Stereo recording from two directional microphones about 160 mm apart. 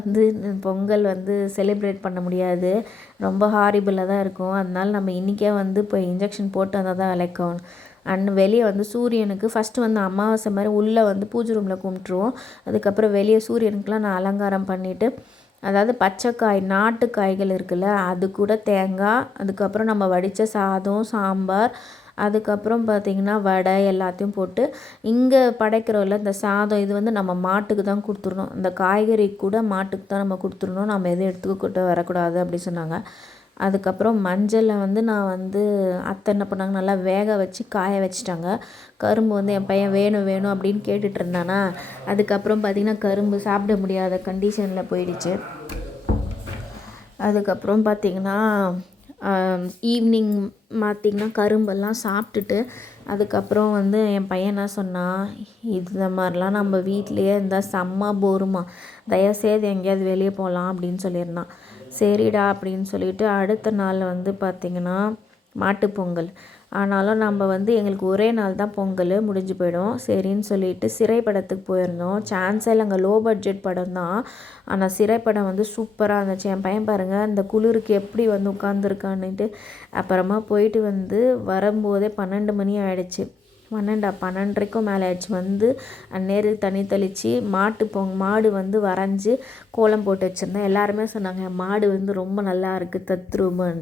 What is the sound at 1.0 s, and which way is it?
A woman's voice, 15° right (ahead or behind).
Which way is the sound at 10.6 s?
Centre (ahead or behind).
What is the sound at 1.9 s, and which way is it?
A woman's voice, 5° right (ahead or behind).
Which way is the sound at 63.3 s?
5° right (ahead or behind).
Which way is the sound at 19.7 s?
5° right (ahead or behind).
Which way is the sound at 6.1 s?
Centre (ahead or behind).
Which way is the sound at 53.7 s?
5° right (ahead or behind).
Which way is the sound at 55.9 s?
20° right (ahead or behind).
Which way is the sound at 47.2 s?
10° left (ahead or behind).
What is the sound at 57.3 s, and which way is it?
A woman's voice, 20° right (ahead or behind).